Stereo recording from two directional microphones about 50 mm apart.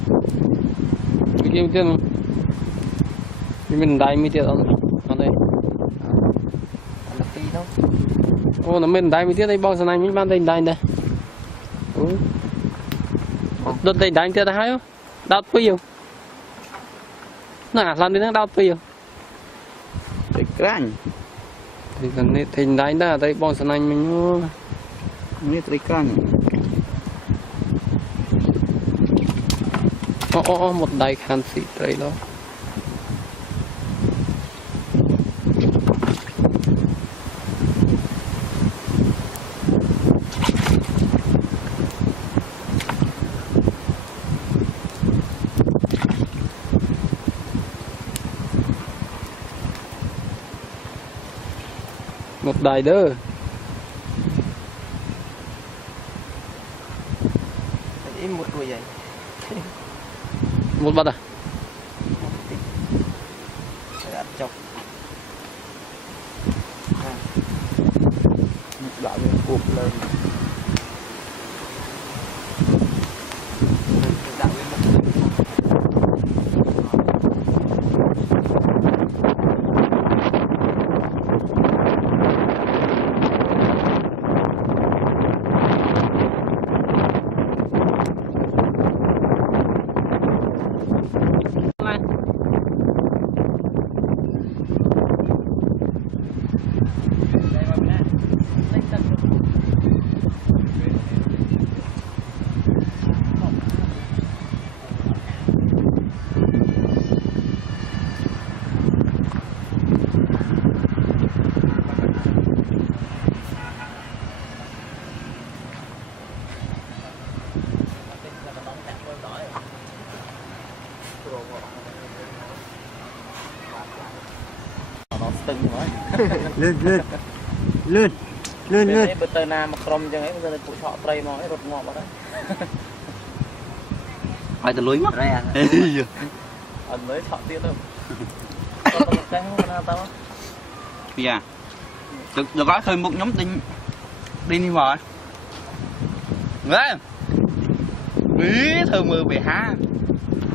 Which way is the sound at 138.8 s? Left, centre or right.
Centre.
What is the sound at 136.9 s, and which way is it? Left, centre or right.
Speech, left.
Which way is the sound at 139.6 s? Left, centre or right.
Centre.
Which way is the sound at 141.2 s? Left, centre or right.
Centre.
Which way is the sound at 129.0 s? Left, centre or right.
Left.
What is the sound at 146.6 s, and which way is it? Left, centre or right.
Speech, centre.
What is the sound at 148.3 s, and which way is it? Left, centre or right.
Speech, centre.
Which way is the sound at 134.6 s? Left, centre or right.
Centre.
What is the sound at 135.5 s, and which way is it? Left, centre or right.
Speech, centre.